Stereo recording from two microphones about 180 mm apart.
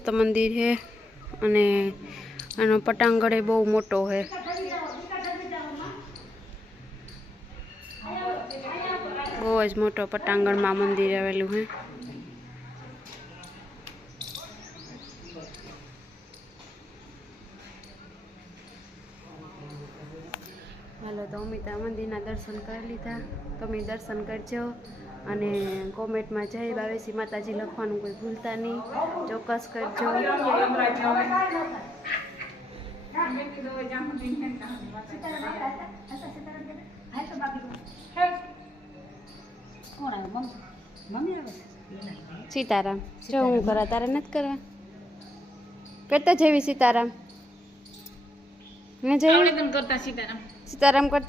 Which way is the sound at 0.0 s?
5° right (ahead or behind).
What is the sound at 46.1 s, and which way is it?
A woman's voice, 5° right (ahead or behind).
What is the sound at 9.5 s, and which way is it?
Speech, 10° right (ahead or behind).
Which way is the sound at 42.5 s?
Centre (ahead or behind).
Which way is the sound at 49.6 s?
75° left (ahead or behind).